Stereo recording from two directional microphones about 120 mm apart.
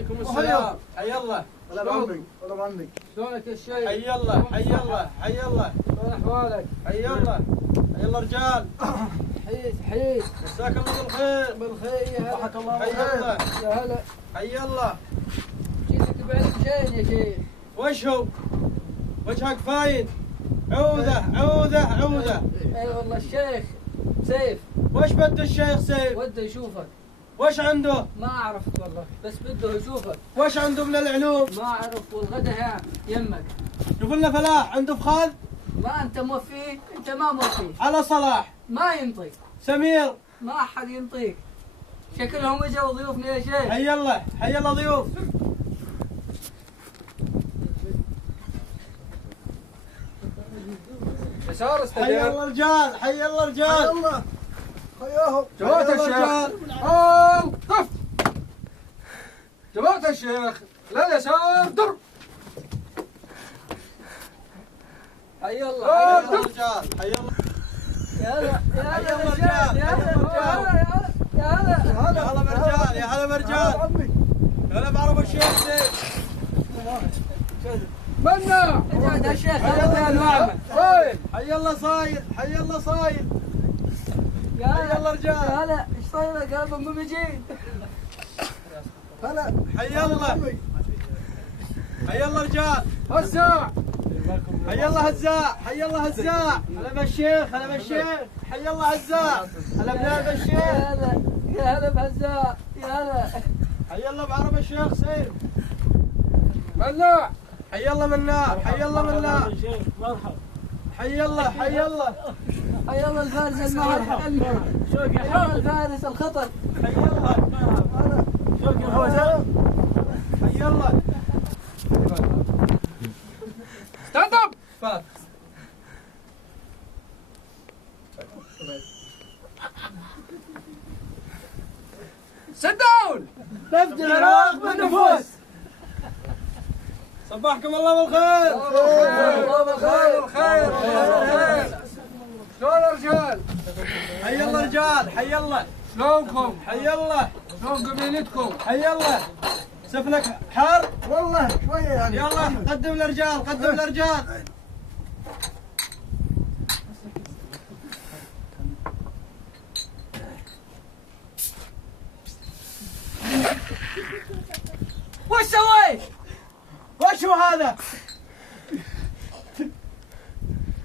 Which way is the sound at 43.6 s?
10° left (ahead or behind).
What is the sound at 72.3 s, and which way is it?
Speech, 5° left (ahead or behind).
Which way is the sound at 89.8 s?
Centre (ahead or behind).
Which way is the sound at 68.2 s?
15° right (ahead or behind).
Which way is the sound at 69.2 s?
5° right (ahead or behind).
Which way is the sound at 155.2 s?
20° right (ahead or behind).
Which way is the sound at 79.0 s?
5° right (ahead or behind).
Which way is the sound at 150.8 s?
35° right (ahead or behind).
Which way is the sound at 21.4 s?
Centre (ahead or behind).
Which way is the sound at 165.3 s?
30° right (ahead or behind).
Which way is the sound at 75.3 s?
5° right (ahead or behind).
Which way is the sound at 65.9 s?
5° right (ahead or behind).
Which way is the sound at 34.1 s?
Centre (ahead or behind).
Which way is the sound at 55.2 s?
Centre (ahead or behind).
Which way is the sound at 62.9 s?
5° right (ahead or behind).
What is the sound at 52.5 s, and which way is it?
A man's voice, 40° left (ahead or behind).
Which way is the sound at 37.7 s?
5° left (ahead or behind).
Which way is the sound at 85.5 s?
5° right (ahead or behind).